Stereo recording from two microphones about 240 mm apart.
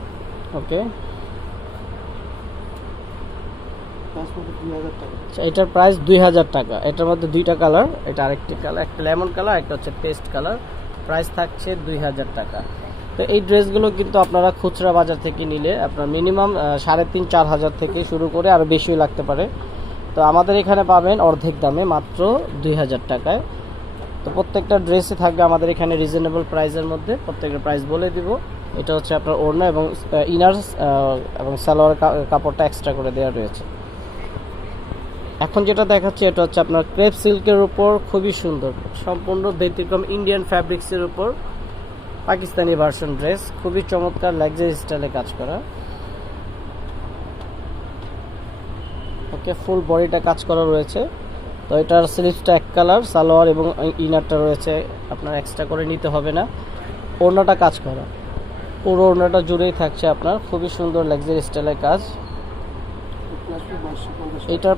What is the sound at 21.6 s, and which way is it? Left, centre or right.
Speech, centre.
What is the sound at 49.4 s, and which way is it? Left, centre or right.
Speech, centre.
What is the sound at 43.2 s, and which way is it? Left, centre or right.
Speech, centre.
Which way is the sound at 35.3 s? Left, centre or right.
Centre.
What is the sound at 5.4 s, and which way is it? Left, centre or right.
Speech, centre.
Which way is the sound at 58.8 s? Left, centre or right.
Centre.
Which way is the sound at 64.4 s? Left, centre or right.
Centre.